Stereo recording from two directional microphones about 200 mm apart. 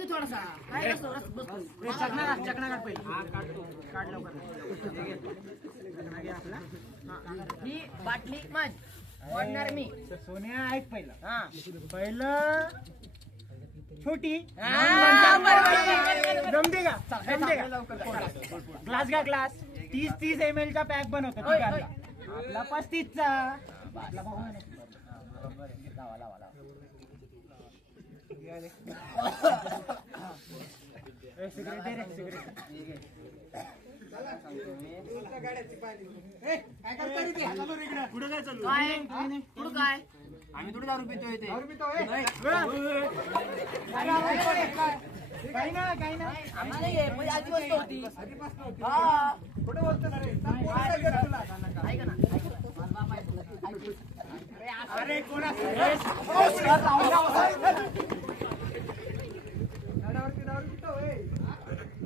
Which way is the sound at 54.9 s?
Centre (ahead or behind).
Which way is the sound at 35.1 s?
45° right (ahead or behind).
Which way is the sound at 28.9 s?
10° left (ahead or behind).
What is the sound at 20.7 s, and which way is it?
A woman's voice, centre (ahead or behind).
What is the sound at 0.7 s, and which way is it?
Speech, 10° left (ahead or behind).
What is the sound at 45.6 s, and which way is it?
A woman's voice, 5° right (ahead or behind).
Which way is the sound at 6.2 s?
Centre (ahead or behind).